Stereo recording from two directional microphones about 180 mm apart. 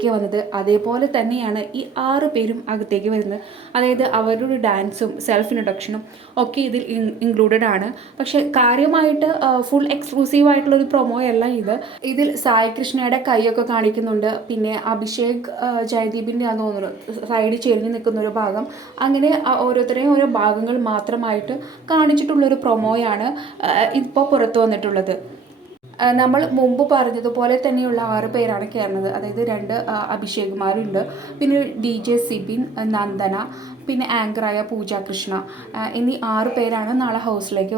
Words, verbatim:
വന്നത്. അതേപോലെ തന്നെയാണ് ഈ ആറ് പേരും അകത്തേക്ക് വരുന്നത്. അതായത് അവരുടെ ഡാൻസും സെൽഫ് ഇൻട്രൊഡക്ഷനും ഒക്കെ ഇതിൽ ഇൻക്ലൂഡഡ് ആണ്. പക്ഷെ കാര്യമായിട്ട് ഫുൾ എക്സ്ക്ലൂസീവ് ആയിട്ടുള്ളൊരു പ്രൊമോ അല്ല ഇത്. ഇതിൽ സായി കൃഷ്ണയുടെ കൈയൊക്കെ കാണിക്കുന്നുണ്ട്. പിന്നെ അഭിഷേക് ജയദീപിൻ്റെ ആണെന്ന് തോന്നുന്നു സൈഡിൽ ചെരിഞ്ഞ് നിൽക്കുന്ന ഒരു ഭാഗം. അങ്ങനെ ഓരോരുത്തരെയും ഓരോ ഭാഗങ്ങൾ മാത്രമായിട്ട് കാണിച്ചിട്ടുള്ളൊരു പ്രൊമോയാണ് ഇപ്പോൾ പുറത്തു വന്നിട്ടുള്ളത്. നമ്മൾ മുമ്പ് പറഞ്ഞതുപോലെ തന്നെയുള്ള ആറ് പേരാണ് കയറുന്നത്. അതായത് രണ്ട് അഭിഷേകുമാരുണ്ട്, പിന്നെ ഡി ജെ സിബിൻ, നന്ദന, പിന്നെ ആങ്കറായ പൂജ കൃഷ്ണ എന്നീ ആറ് പേരാണ് നാളെ ഹൗസിലേക്ക്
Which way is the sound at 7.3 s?
45° right (ahead or behind).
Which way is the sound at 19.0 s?
25° right (ahead or behind).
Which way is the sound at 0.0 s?
25° right (ahead or behind).